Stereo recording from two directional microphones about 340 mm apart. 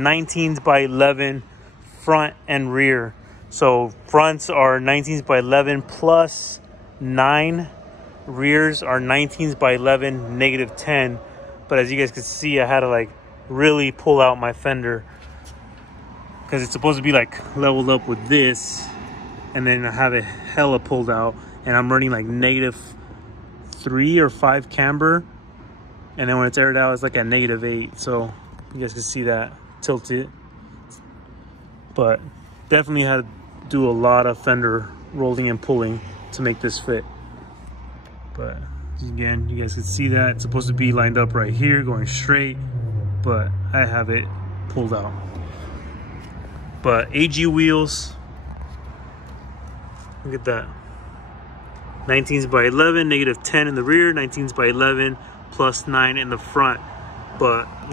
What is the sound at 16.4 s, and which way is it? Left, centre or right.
Speech, right.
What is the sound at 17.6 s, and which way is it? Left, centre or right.
Speech, centre.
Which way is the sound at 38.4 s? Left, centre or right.
Centre.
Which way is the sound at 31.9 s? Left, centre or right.
Centre.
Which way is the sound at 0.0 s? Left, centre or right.
Centre.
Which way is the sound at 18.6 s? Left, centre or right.
Right.